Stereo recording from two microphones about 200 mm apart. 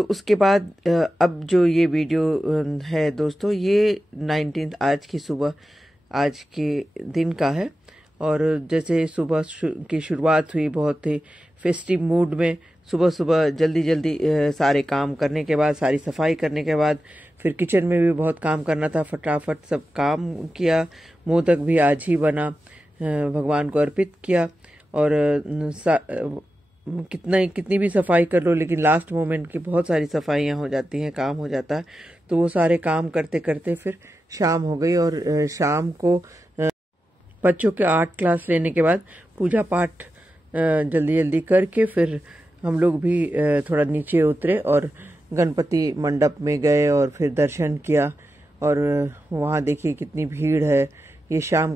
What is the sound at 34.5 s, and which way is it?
Speech, 15° right (ahead or behind).